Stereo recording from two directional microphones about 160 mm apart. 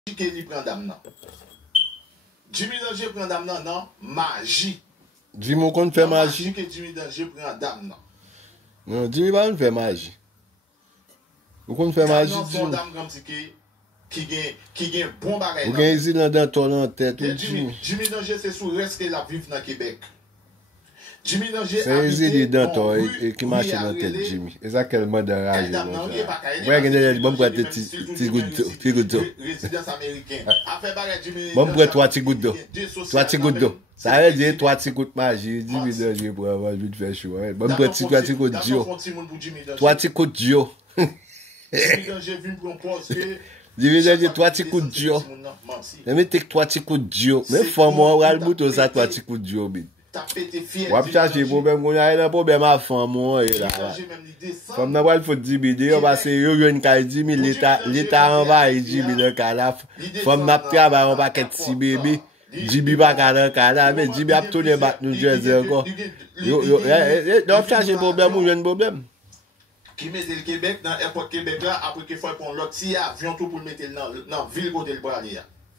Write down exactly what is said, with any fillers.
qui prend dame non. Jimmy Danger prend dame non, non, magie. Jimmy qu'on fait magie. Magie que Jimmy Danger prend dame non. Non, Jimmy va faire magie. Vous qu'on fait magie. Non, son dame comme si qui qui gagne qui gagne bon bagage. Vous gagne ici dans ton en tête. Jimmy Jimmy Danger c'est sous reste la vivre dans Québec. Jimmy Danger a dit dans et qui marche dans tête Jimmy. Et ça quel mode de rage. Ouais, gagner bon pour petit petit petit goutte d'eau. Résidence américaine. A fait bagage Jimmy. Bon pour toi petit goutte d'eau. Toi petit goutte d'eau. Ça veut dire toi petit goutte magie Jimmy Danger pour avoir vite faire chaud. Bon pour petit toi petit goutte d'eau. Toi petit goutte d'eau. Jimmy Danger vient pour poser. Jimmy Danger toi petit goutte d'eau. Mais t'es toi petit goutte d'eau. Mais faut moi on va le bouton ça toi petit goutte d'eau. T'as pété fier. Ouais, chercher problème, on a un problème à femme moi et là. Comme n'a pas le faut dix mille, on va se yo une caille dix mille l'état l'état envahi dix mille là. Femme n'a travail on paquet six bébé. dix mille pas dans là, mais dix mille a tourner battre nous Jersey encore. Yo yo, donc chercher problème ou un problème. Qui met le Québec dans airport Québec là après qu'il faut prendre l'autre si avion tout pour mettre dans dans ville côté le bras là.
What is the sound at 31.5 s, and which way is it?
Speech, 45° right (ahead or behind).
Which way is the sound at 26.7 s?
45° right (ahead or behind).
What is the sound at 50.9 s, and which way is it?
Speech, 45° right (ahead or behind).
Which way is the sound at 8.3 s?
45° right (ahead or behind).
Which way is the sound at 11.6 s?
40° right (ahead or behind).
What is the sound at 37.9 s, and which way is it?
Speech, 40° right (ahead or behind).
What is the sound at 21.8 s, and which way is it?
Speech, 45° right (ahead or behind).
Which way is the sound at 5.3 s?
50° right (ahead or behind).